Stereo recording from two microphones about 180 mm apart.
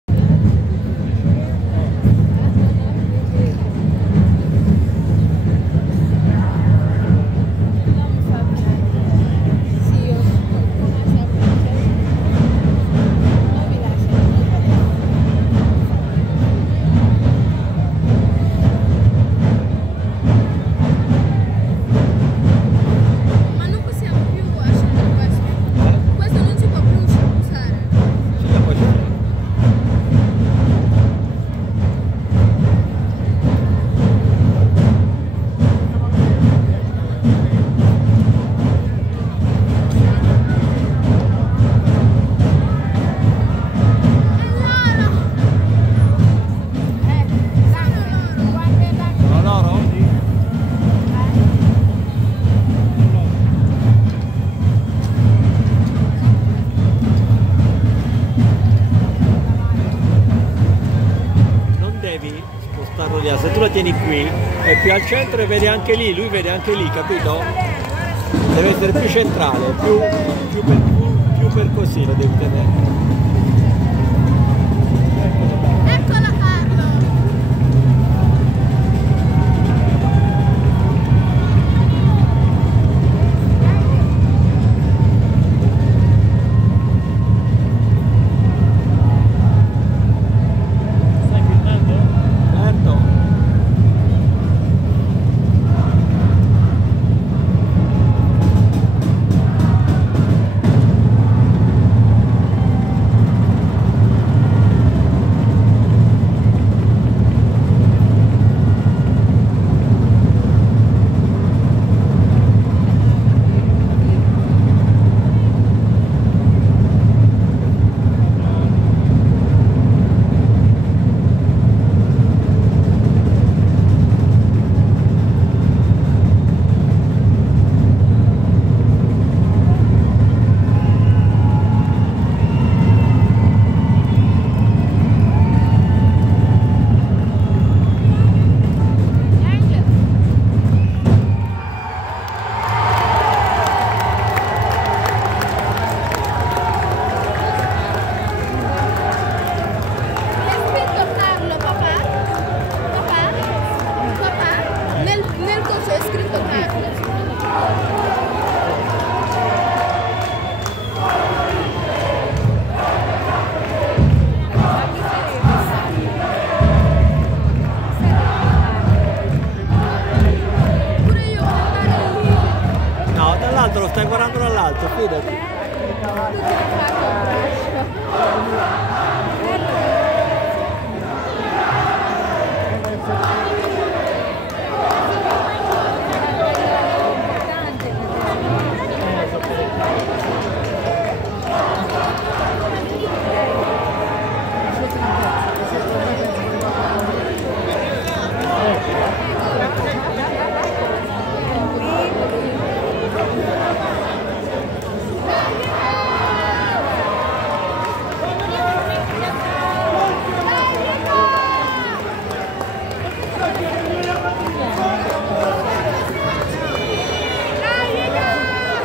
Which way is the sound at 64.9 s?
45° right (ahead or behind).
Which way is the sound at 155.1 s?
50° right (ahead or behind).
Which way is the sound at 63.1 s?
45° right (ahead or behind).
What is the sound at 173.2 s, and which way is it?
Music, 40° right (ahead or behind).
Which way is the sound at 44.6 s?
75° right (ahead or behind).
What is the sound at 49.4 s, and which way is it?
Vehicle, 30° right (ahead or behind).